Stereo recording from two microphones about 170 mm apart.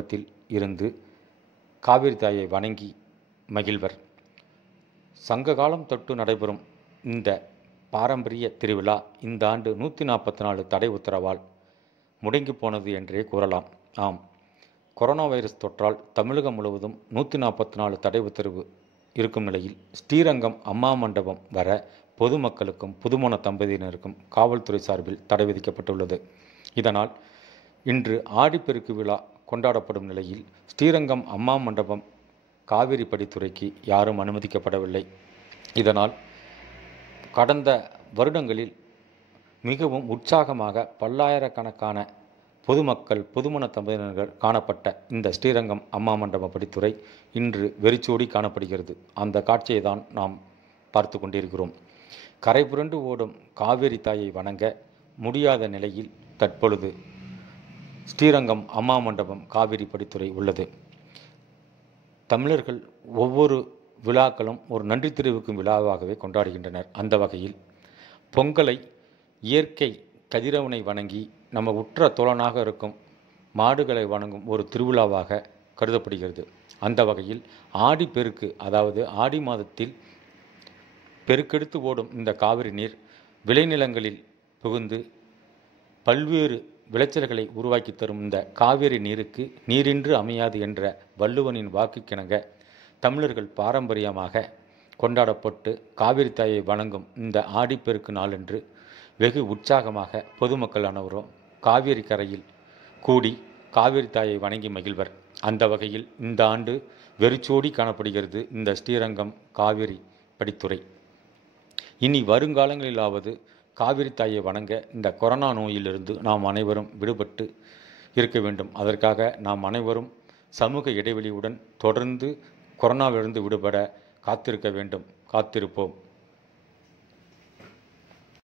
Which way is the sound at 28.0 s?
25° right (ahead or behind).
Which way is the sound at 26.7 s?
30° right (ahead or behind).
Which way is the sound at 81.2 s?
30° right (ahead or behind).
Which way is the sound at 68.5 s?
30° right (ahead or behind).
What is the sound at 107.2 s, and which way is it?
A man's voice, 25° right (ahead or behind).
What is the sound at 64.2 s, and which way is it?
Speech, 25° right (ahead or behind).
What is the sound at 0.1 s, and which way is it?
Speech, 25° right (ahead or behind).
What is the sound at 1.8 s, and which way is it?
A man's voice, 20° right (ahead or behind).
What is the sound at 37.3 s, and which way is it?
A man's voice, 25° right (ahead or behind).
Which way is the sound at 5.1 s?
20° right (ahead or behind).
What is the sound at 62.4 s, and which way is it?
A man's voice, 25° right (ahead or behind).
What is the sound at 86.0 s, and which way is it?
Speech, 25° right (ahead or behind).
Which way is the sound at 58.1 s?
20° right (ahead or behind).